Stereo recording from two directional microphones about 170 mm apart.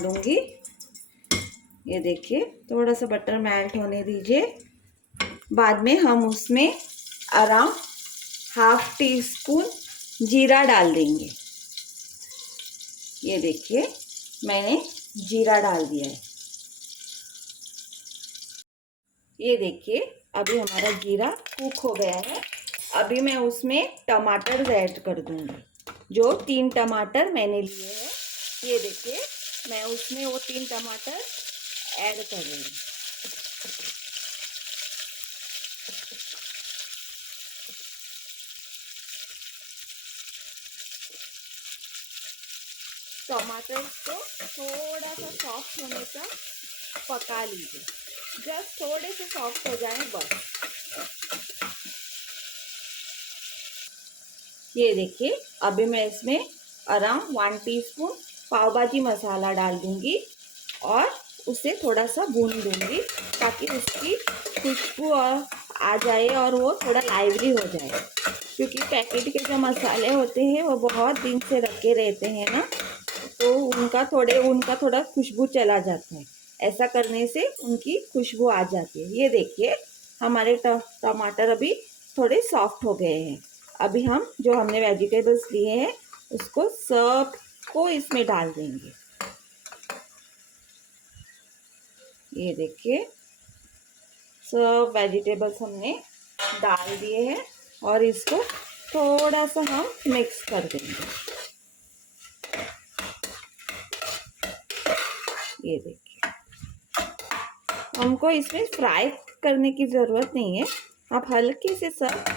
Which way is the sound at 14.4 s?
30° left (ahead or behind).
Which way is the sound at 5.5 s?
70° left (ahead or behind).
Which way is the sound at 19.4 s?
35° right (ahead or behind).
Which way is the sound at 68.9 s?
35° right (ahead or behind).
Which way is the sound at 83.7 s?
35° right (ahead or behind).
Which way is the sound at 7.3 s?
25° left (ahead or behind).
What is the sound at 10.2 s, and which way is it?
Speech, 50° left (ahead or behind).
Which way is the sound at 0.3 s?
75° left (ahead or behind).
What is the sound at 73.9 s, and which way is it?
Speech, 35° right (ahead or behind).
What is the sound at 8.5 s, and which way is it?
Speech, 70° left (ahead or behind).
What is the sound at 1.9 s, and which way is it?
Speech, 75° left (ahead or behind).